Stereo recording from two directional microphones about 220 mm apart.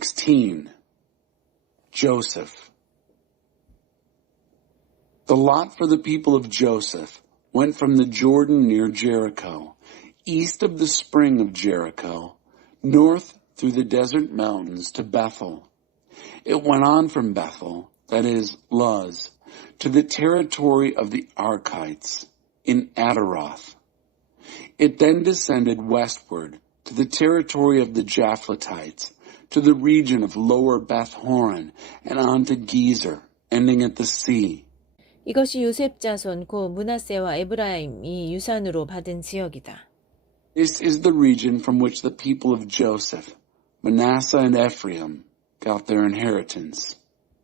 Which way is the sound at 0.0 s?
50° right (ahead or behind).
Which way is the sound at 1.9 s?
50° right (ahead or behind).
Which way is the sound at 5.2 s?
50° right (ahead or behind).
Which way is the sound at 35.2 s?
20° left (ahead or behind).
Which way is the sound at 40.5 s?
50° right (ahead or behind).